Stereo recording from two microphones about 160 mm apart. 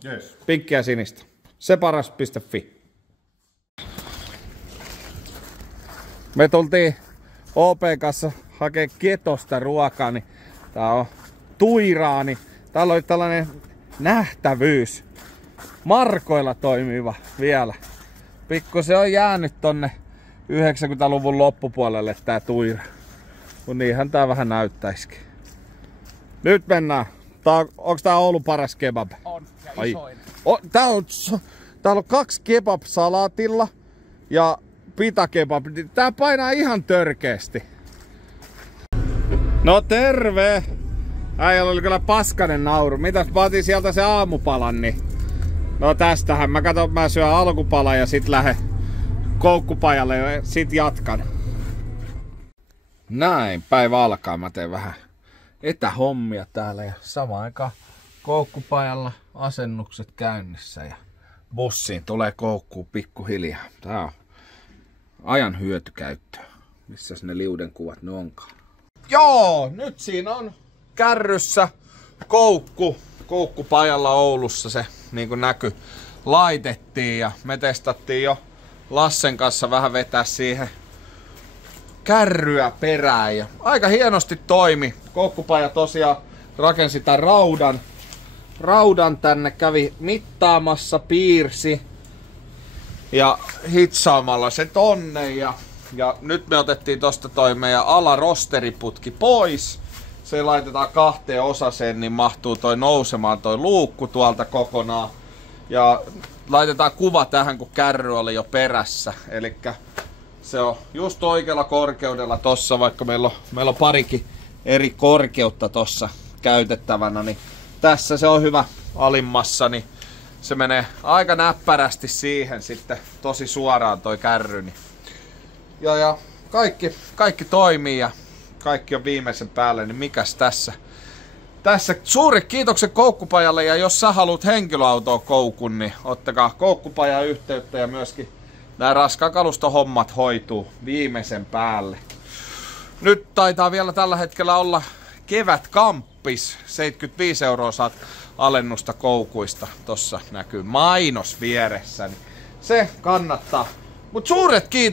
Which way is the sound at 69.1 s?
5° left (ahead or behind).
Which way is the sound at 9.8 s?
Centre (ahead or behind).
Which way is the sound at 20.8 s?
10° right (ahead or behind).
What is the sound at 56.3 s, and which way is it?
Speech, 20° left (ahead or behind).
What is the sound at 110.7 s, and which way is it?
A man's voice, 5° left (ahead or behind).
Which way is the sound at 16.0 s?
Centre (ahead or behind).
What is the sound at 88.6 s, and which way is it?
Speech, 30° left (ahead or behind).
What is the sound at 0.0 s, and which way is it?
Speech, 10° right (ahead or behind).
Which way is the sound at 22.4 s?
5° right (ahead or behind).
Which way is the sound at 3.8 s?
10° right (ahead or behind).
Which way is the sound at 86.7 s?
35° left (ahead or behind).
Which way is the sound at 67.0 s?
15° left (ahead or behind).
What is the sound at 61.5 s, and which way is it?
Speech, 10° left (ahead or behind).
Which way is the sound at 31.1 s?
35° right (ahead or behind).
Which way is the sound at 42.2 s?
15° right (ahead or behind).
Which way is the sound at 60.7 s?
25° left (ahead or behind).